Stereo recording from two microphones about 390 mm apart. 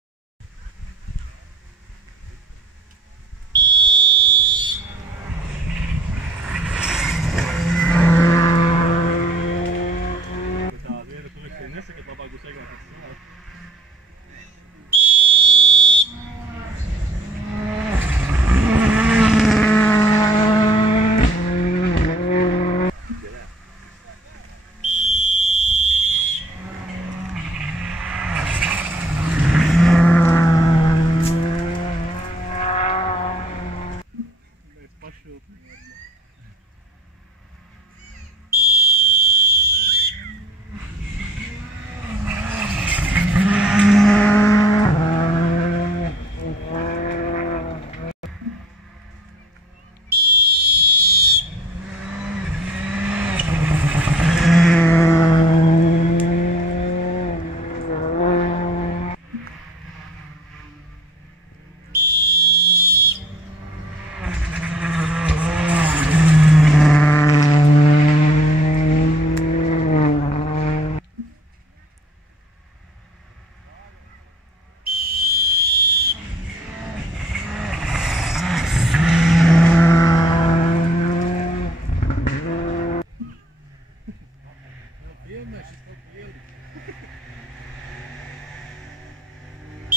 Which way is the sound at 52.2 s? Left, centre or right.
Centre.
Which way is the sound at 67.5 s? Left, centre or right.
Centre.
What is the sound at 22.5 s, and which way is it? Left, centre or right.
Vehicle, centre.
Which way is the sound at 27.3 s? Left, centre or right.
Centre.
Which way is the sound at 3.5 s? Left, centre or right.
Centre.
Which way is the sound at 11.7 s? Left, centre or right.
Right.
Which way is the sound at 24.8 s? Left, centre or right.
Centre.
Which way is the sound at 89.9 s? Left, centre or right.
Right.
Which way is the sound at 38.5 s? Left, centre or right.
Right.